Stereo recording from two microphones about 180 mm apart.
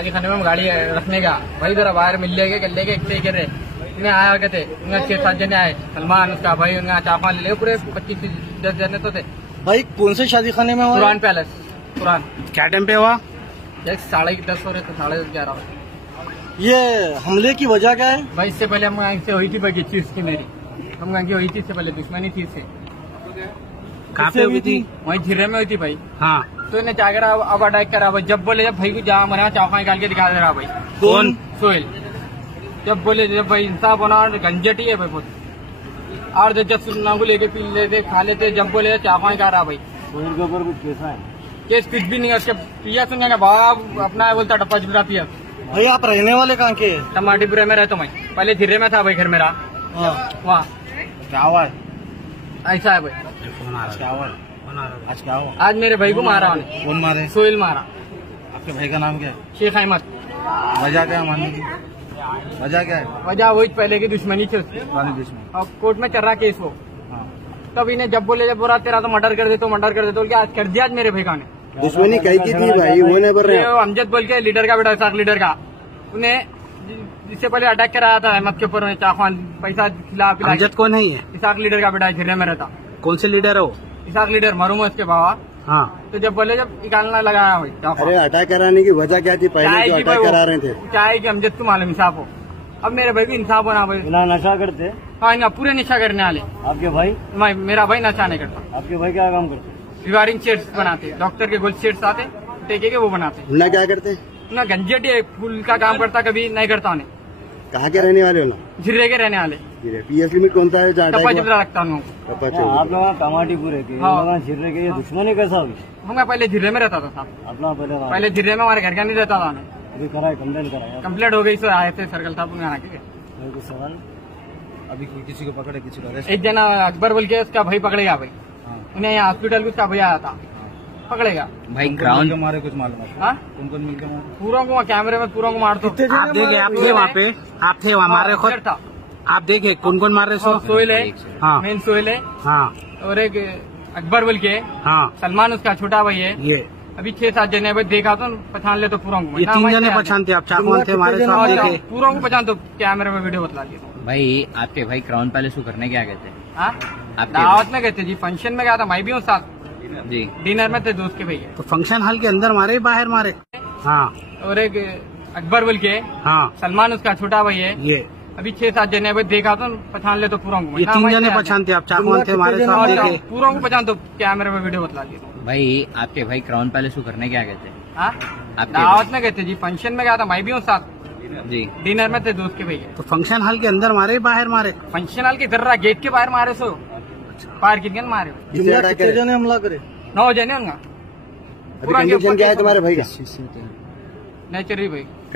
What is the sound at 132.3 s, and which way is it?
A man's voice, 70° right (ahead or behind).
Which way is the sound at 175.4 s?
90° left.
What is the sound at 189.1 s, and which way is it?
A man's voice, 50° right (ahead or behind).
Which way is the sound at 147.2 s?
5° right (ahead or behind).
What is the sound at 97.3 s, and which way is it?
A man's voice, 5° right (ahead or behind).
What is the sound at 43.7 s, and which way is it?
Speech, 30° right (ahead or behind).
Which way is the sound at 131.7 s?
75° left (ahead or behind).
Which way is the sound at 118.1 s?
10° right (ahead or behind).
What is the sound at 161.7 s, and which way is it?
A man's voice, 20° right (ahead or behind).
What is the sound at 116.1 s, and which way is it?
A man's voice, 5° right (ahead or behind).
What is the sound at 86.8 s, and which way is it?
A man's voice, 15° right (ahead or behind).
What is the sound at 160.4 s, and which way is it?
Speech, 5° right (ahead or behind).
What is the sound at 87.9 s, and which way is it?
Speech, 45° left (ahead or behind).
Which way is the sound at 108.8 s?
10° right (ahead or behind).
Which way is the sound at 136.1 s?
25° right (ahead or behind).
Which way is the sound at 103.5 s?
45° left (ahead or behind).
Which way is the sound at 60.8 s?
65° right (ahead or behind).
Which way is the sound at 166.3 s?
20° right (ahead or behind).